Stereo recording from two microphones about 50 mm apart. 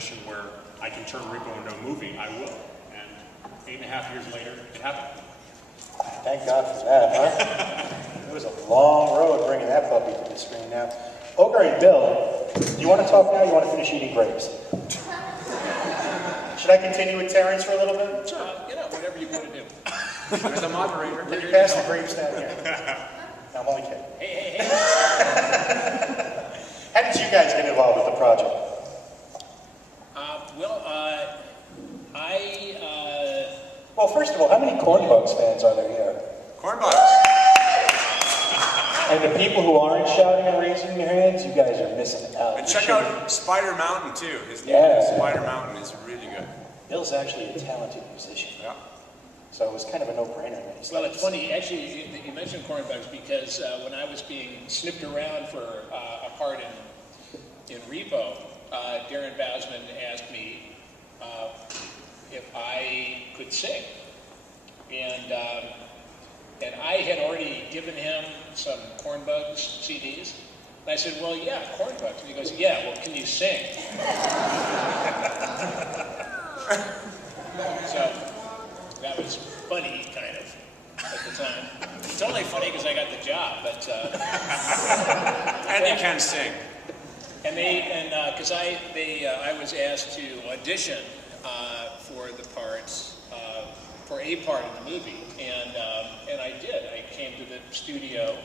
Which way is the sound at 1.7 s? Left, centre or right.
Centre.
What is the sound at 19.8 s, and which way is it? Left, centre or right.
Chuckle, centre.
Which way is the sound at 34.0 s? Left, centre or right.
Left.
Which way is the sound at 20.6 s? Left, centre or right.
Centre.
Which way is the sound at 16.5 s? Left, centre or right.
Centre.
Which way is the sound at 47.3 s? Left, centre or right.
Left.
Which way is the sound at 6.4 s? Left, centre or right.
Centre.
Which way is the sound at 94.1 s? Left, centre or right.
Centre.